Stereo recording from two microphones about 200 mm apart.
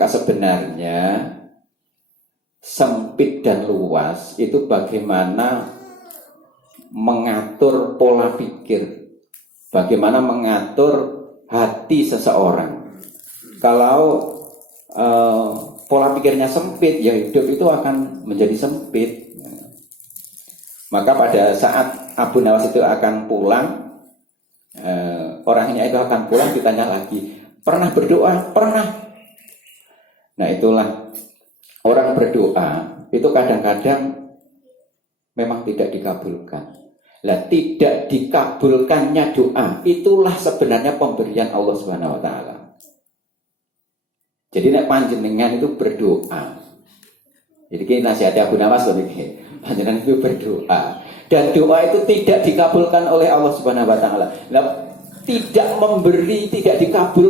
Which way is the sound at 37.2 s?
35° right (ahead or behind).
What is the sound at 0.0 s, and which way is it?
Speech, 35° right (ahead or behind).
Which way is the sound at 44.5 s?
35° right (ahead or behind).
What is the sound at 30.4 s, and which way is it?
Speech, 35° right (ahead or behind).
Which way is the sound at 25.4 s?
35° right (ahead or behind).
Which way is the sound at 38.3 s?
35° right (ahead or behind).